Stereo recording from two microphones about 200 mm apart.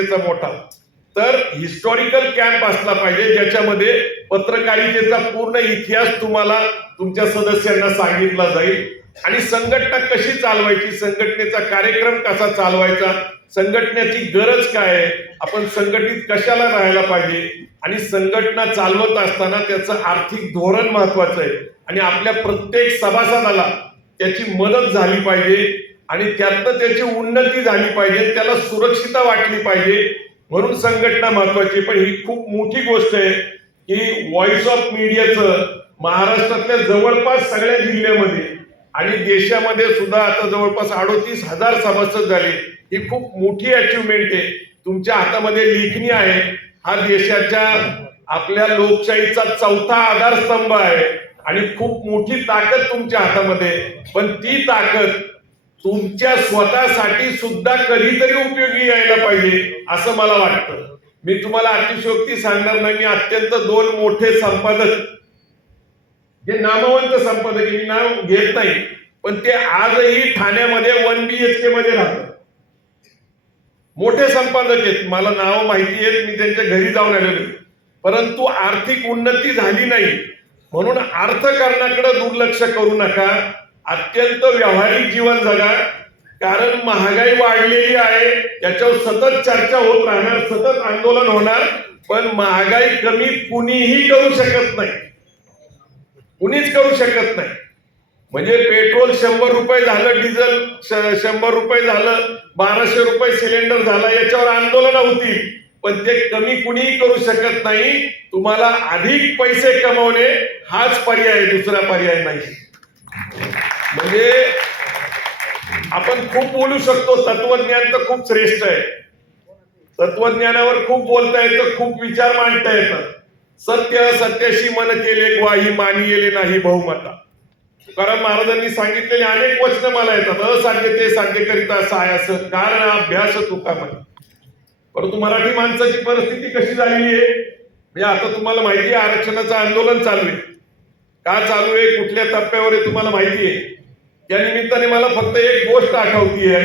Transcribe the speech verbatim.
मोठा तर historical camp असला पाहिजे ज्याच्यामध्ये पत्रकारितेचा पूर्ण इतिहास तुम्हाला तुमच्या सदस्यांना सांगितला जाईल आणि संघटना कशी चालवायची, संघटनेचा कार्यक्रम कसा चालवायचा, संघटनेची गरज काय आहे, आपण संघटित कशाला राहायला पाहिजे आणि संघटना चालवत असताना त्याचं आर्थिक धोरण महत्वाचं आहे आणि आपल्या प्रत्येक सभासदाला त्याची मदत झाली पाहिजे आणि त्यातनं त्याची उन्नती झाली पाहिजे, त्याला सुरक्षितता वाटली पाहिजे म्हणून संघटना महत्वाची. पण ही खूप मोठी गोष्ट आहे की व्हॉइस ऑफ मीडियाचं महाराष्ट्रातल्या जवळपास सगळ्या जिल्ह्यामध्ये आणि देशामध्ये सुद्धा आता जवळपास अडोतीस हजार सभासद झाले. ही खूप मोठी अचिव्हमेंट आहे. तुमच्या हातामध्ये लेखणी आहे. हा देशाच्या आपल्या लोकशाहीचा चौथा आधारस्तंभ आहे आणि खूप मोठी ताकद तुमच्या हातामध्ये. पण ती ताकद तुमच्या स्वतःसाठी सुद्धा कधीतरी उपयोगी यायला पाहिजे असं मला वाटतं. मी तुम्हाला अतिशयोक्ती सांगणार नाही. मी अत्यंत दोन मोठे संपादक जे नामवंत संपादक मी नाव घेत नाही पण ते आजही ठाण्यामध्ये वन बीएचके मध्ये राहतात. मोठे संपादक आहेत, मला नाव माहिती आहेत, मी त्यांच्या घरी जाऊन आलेलो. परंतु आर्थिक उन्नती झाली नाही म्हणून अर्थकारणाकडे दुर्लक्ष करू नका. अत्यंत व्यावहारिक जीवन जगा. कारण महागाई वाढलेली आहे, त्याच्यावर सतत चर्चा होत राहणार, सतत आंदोलन होणार. पण महागाई कमी कुणीही करू शकत नाही, कुणीच करू शकत नाही. म्हणजे पेट्रोल शंभर रुपये झालं, डिझेल शंभर रुपये झालं, बाराशे रुपये सिलेंडर झाला, याच्यावर आंदोलन होती. पण ते कमी कुणीही करू शकत नाही. तुम्हाला अधिक पैसे कमवणे हाच पर्याय, दुसरा पर्याय नाही. म्हणजे आपण खूप बोलू शकतो, तत्वज्ञान तर खूप श्रेष्ठ आहे, तत्वज्ञानावर खूप बोलता येतं, खूप विचार मांडता येतात. सत्य सत्याशी मन केले ग्वाही मानिले नाही बहुमता. तुकाराम महाराजांनी सांगितलेले अनेक वचन मला येतात. असाध्य ते साध्य करिता सायास कारण अभ्यास तुका म्हणे. परंतु मराठी माणसाची परिस्थिती कशी झालेली आहे म्हणजे आता तुम्हाला माहिती आहे आरक्षणाचं आंदोलन चालू आहे. का चालू आहे, कुठल्या टप्प्यावर आहे तुम्हाला माहिती आहे. या निमित्ताने मला फक्त एक गोष्ट आठवतीये.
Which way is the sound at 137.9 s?
25° left (ahead or behind).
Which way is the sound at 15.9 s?
20° left (ahead or behind).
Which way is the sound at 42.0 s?
20° left (ahead or behind).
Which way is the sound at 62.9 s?
25° left (ahead or behind).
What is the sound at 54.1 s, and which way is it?
A man's voice, 20° left (ahead or behind).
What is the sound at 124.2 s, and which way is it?
A man's voice, 25° left (ahead or behind).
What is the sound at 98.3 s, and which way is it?
A man's voice, 25° left (ahead or behind).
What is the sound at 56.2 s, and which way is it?
A man's voice, 25° left (ahead or behind).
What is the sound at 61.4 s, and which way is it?
A man's voice, 25° left (ahead or behind).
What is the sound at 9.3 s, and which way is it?
A man's voice, 25° left (ahead or behind).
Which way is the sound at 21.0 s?
20° left (ahead or behind).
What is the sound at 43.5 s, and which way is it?
A man's voice, 20° left (ahead or behind).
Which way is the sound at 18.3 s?
25° left (ahead or behind).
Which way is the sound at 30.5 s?
25° left (ahead or behind).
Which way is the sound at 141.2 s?
25° left (ahead or behind).